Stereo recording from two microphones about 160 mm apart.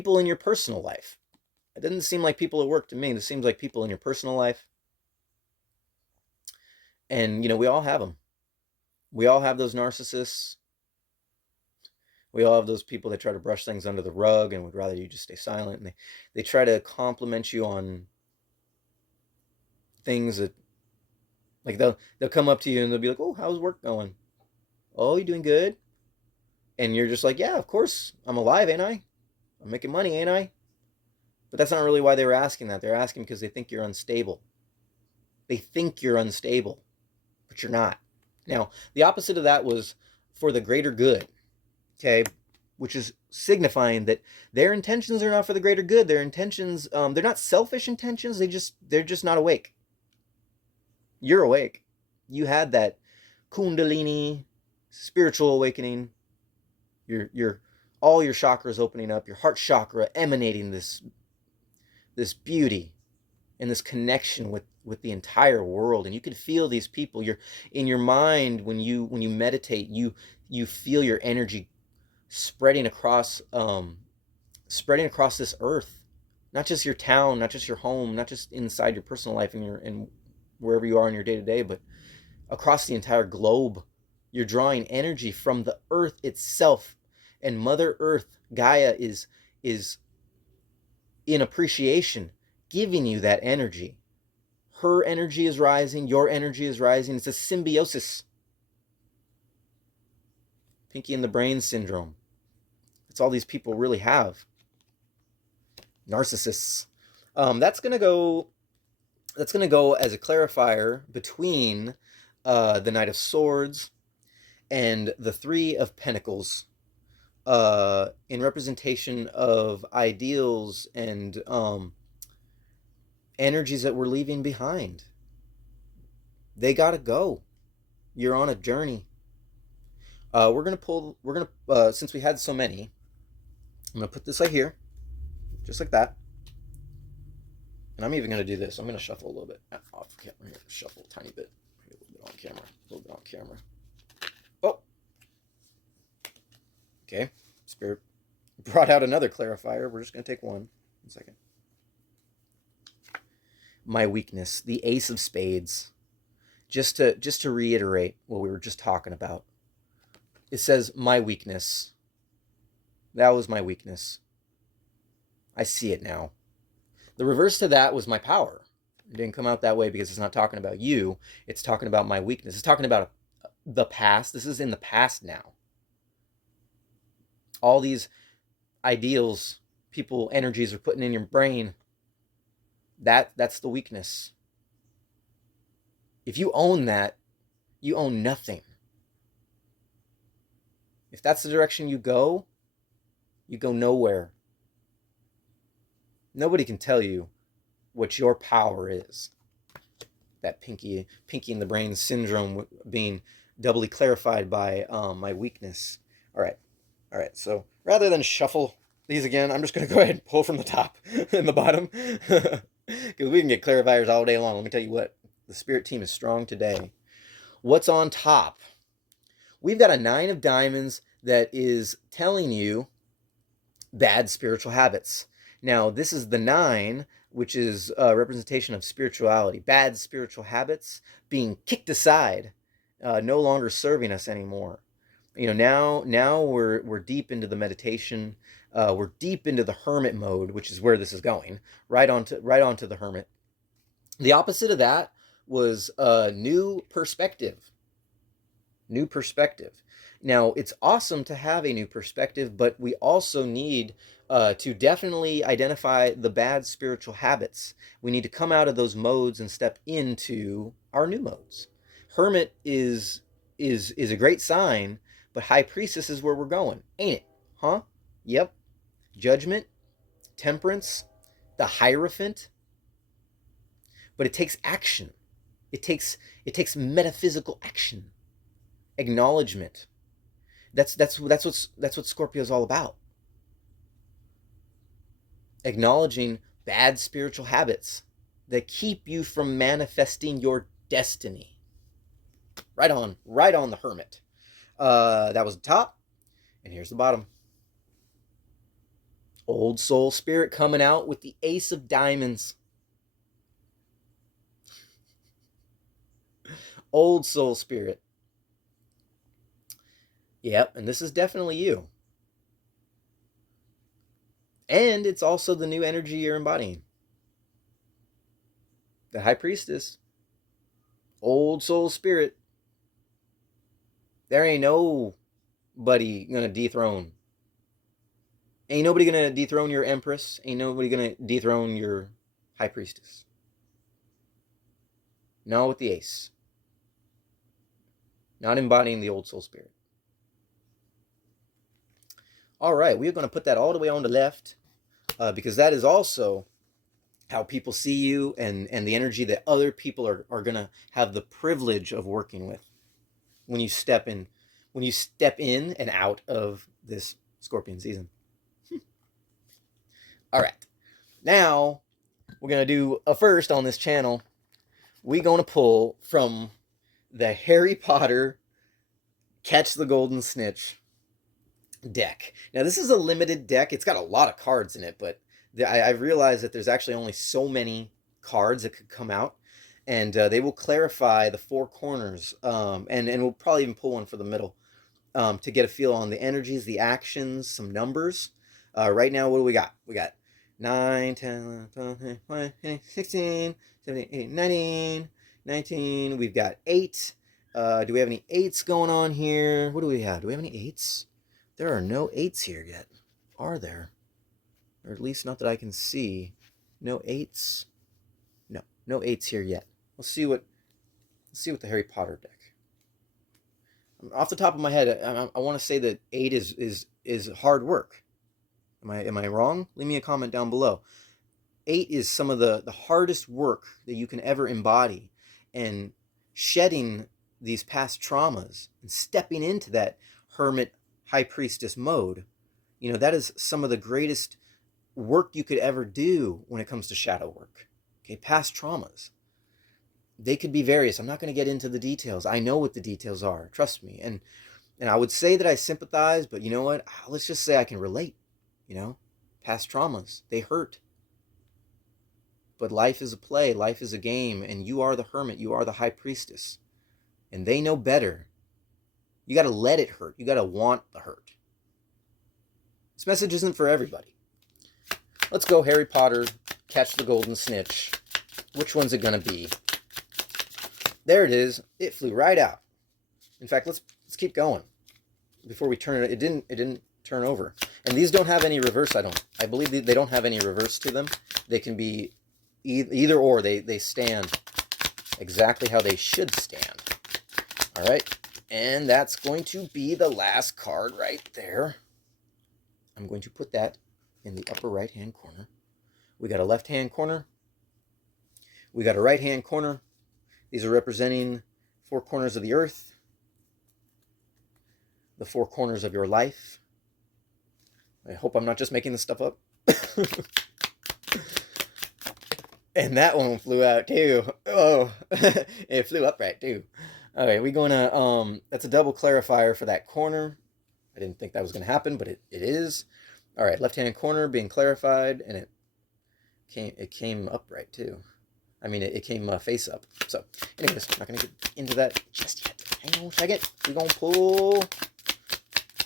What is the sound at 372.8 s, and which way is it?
Speech, 20° right (ahead or behind).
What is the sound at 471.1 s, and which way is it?
Speech, 25° right (ahead or behind).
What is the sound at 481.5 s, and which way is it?
Speech, 25° right (ahead or behind).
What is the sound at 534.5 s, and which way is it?
Shuffling cards, 5° right (ahead or behind).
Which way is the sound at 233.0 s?
20° right (ahead or behind).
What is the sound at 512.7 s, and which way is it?
Speech, 20° right (ahead or behind).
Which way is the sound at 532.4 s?
5° right (ahead or behind).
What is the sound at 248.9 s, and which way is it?
Speech, 20° right (ahead or behind).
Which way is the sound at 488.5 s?
25° right (ahead or behind).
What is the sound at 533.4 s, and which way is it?
Speech, 10° right (ahead or behind).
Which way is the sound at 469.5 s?
5° right (ahead or behind).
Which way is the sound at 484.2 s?
Centre (ahead or behind).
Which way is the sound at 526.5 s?
25° right (ahead or behind).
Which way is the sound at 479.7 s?
25° right (ahead or behind).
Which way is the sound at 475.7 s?
20° right (ahead or behind).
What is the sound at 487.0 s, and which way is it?
Shuffling cards, 5° right (ahead or behind).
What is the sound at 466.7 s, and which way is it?
Speech, 25° right (ahead or behind).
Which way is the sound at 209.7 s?
20° right (ahead or behind).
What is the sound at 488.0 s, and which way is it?
Typing, 5° right (ahead or behind).